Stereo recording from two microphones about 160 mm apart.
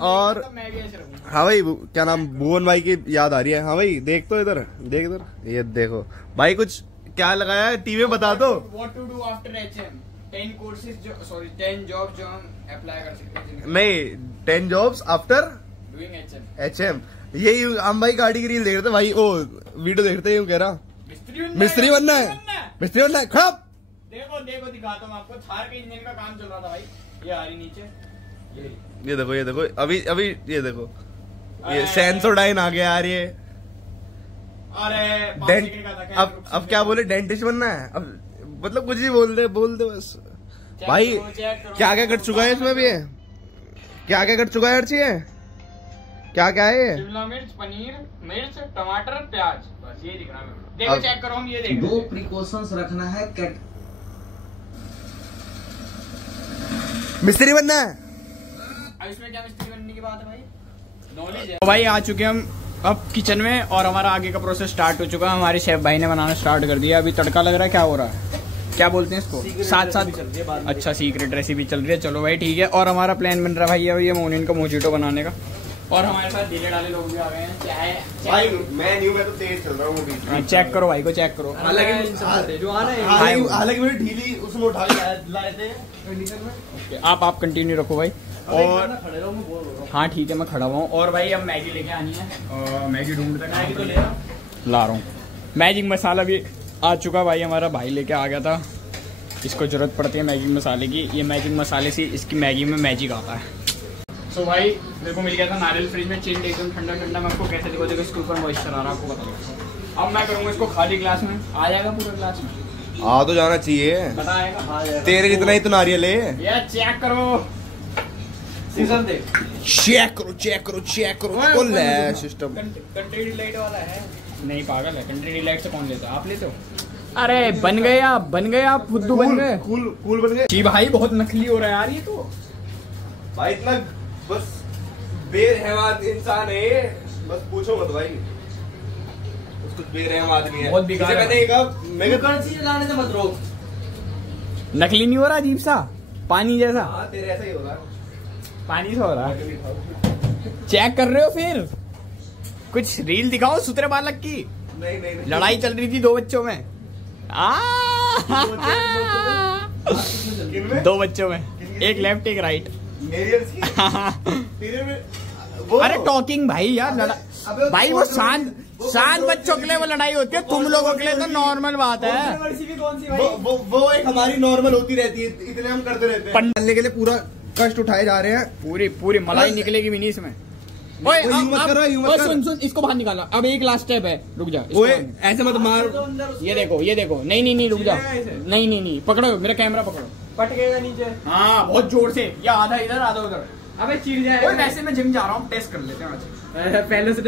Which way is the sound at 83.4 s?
20° right (ahead or behind).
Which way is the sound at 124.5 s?
55° right (ahead or behind).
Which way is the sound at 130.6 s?
25° left (ahead or behind).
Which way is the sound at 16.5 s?
20° left (ahead or behind).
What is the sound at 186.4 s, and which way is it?
Speech, 55° right (ahead or behind).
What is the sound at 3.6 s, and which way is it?
A man's voice, 45° left (ahead or behind).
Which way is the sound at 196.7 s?
80° right.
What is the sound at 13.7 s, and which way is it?
Speech, 10° left (ahead or behind).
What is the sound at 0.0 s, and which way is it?
A man's voice, 25° left (ahead or behind).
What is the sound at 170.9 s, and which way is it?
A man's voice, 5° left (ahead or behind).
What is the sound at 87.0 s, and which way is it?
Speech, 30° left (ahead or behind).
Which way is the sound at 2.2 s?
45° left (ahead or behind).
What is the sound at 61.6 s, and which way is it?
A man's voice, 10° left (ahead or behind).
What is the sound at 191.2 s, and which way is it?
A man's voice, 70° right (ahead or behind).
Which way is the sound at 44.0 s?
20° left (ahead or behind).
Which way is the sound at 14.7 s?
25° left (ahead or behind).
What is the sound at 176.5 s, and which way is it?
Speech, 90° left.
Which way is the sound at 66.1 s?
25° left (ahead or behind).